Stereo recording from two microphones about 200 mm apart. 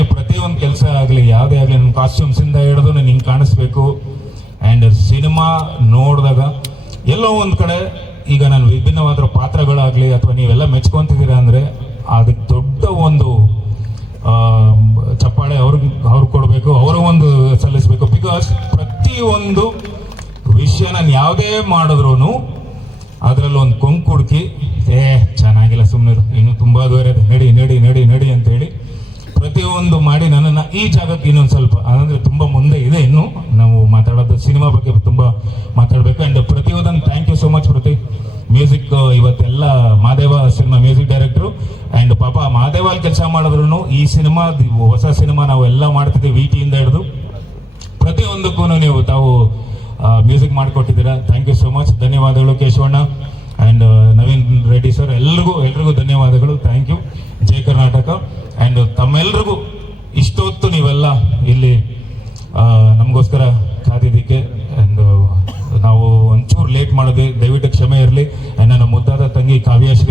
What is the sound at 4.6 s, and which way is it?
A man's voice, 30° right (ahead or behind).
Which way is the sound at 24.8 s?
30° right (ahead or behind).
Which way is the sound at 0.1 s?
30° right (ahead or behind).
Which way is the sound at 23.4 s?
30° right (ahead or behind).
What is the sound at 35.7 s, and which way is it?
A man's voice, 30° right (ahead or behind).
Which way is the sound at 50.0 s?
30° right (ahead or behind).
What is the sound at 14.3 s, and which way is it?
A man's voice, 30° right (ahead or behind).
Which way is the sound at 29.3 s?
25° right (ahead or behind).